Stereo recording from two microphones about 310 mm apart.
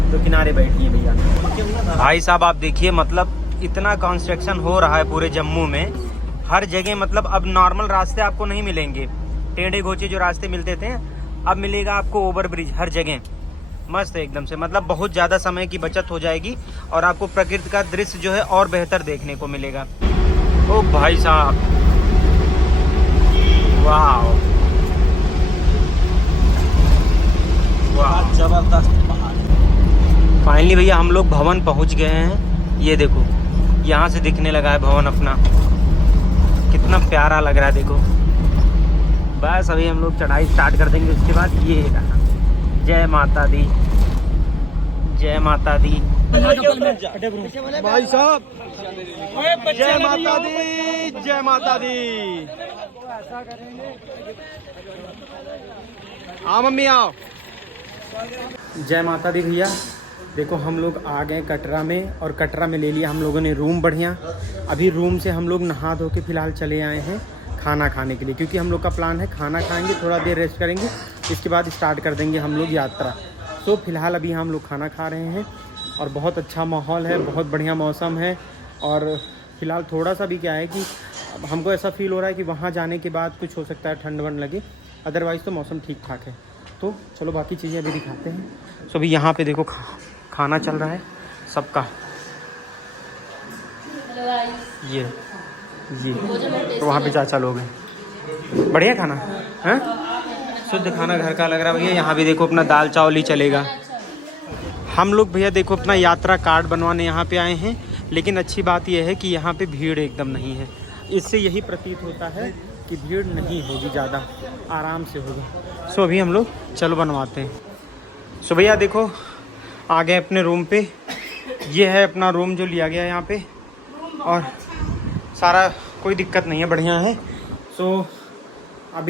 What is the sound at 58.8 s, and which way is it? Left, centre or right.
Speech, centre.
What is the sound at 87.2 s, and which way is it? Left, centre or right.
Speech, centre.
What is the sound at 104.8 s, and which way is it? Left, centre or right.
A man's voice, centre.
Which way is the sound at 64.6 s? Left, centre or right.
Centre.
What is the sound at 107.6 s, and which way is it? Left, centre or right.
Speech, centre.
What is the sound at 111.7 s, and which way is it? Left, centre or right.
Speech, centre.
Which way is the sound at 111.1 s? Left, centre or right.
Right.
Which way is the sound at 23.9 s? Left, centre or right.
Centre.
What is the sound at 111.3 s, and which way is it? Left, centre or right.
Speech, right.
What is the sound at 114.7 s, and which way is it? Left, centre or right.
Speech, centre.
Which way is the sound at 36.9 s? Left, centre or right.
Centre.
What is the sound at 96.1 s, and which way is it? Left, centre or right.
Speech, centre.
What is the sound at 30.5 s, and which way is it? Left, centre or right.
Speech, centre.